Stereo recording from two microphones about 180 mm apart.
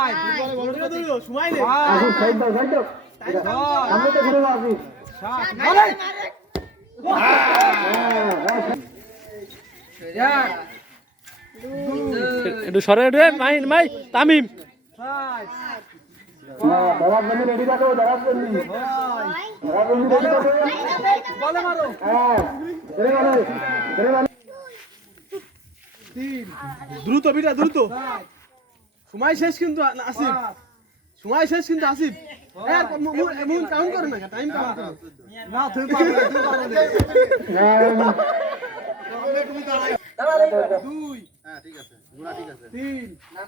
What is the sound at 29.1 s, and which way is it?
Speech, 60° right (ahead or behind).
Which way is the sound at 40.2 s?
15° right (ahead or behind).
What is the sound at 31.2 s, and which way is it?
Speech, 55° right (ahead or behind).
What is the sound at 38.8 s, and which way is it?
Chatter, 45° right (ahead or behind).